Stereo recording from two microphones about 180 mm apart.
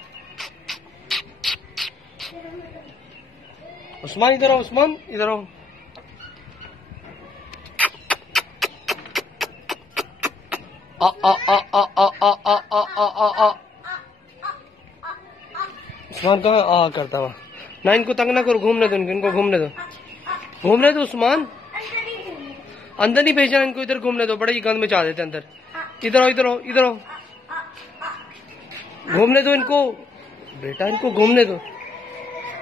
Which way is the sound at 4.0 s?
25° left (ahead or behind).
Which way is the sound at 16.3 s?
30° left (ahead or behind).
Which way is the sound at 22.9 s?
10° left (ahead or behind).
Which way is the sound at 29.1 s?
10° left (ahead or behind).